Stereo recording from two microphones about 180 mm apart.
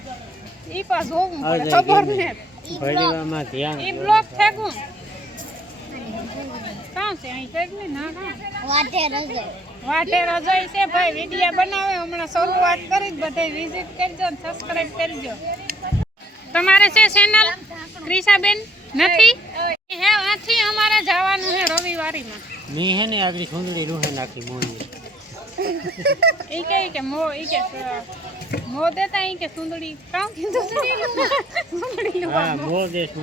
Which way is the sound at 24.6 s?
55° left (ahead or behind).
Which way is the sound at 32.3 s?
50° right (ahead or behind).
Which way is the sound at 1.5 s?
15° left (ahead or behind).